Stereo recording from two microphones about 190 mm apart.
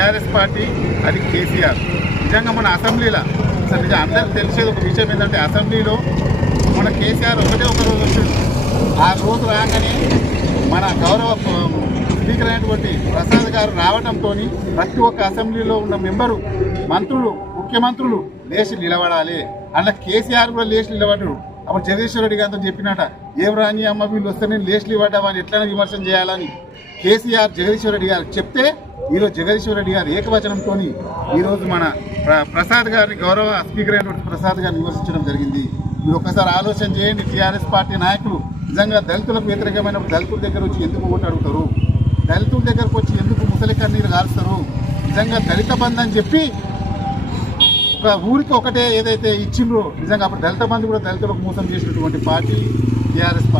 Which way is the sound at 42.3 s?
20° left (ahead or behind).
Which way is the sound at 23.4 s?
10° left (ahead or behind).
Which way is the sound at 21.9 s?
20° left (ahead or behind).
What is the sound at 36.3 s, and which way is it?
Speech, 25° left (ahead or behind).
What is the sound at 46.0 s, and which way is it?
Speech, 20° left (ahead or behind).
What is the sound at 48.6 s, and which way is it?
Speech, 20° left (ahead or behind).